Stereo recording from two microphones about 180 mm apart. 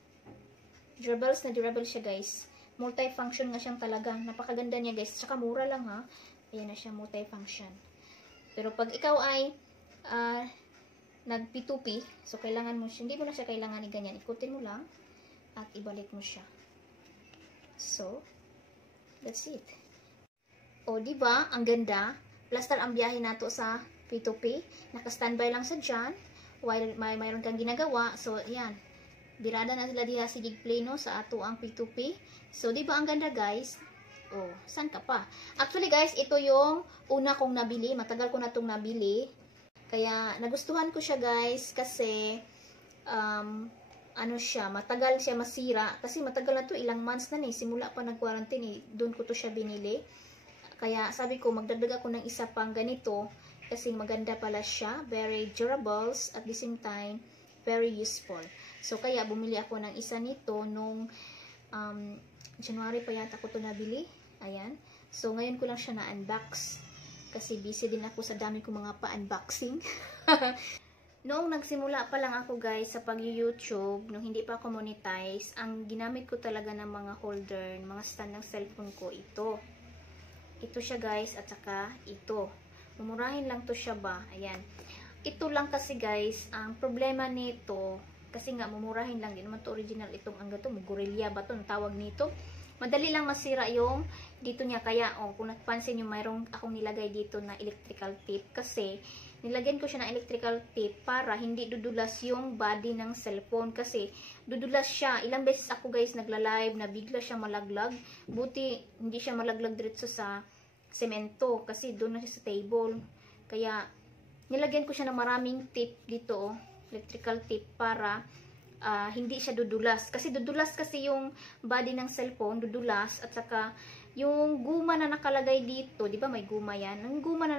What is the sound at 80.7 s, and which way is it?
A woman's voice, 10° left (ahead or behind).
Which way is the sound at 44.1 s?
20° left (ahead or behind).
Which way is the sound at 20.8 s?
20° left (ahead or behind).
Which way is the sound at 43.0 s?
20° left (ahead or behind).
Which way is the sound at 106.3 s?
10° left (ahead or behind).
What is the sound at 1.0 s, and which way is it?
A woman's voice, 25° left (ahead or behind).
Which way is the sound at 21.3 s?
25° left (ahead or behind).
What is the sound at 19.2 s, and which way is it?
A woman's voice, 25° left (ahead or behind).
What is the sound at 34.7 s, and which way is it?
A woman's voice, 25° left (ahead or behind).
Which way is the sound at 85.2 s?
5° left (ahead or behind).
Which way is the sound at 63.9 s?
20° left (ahead or behind).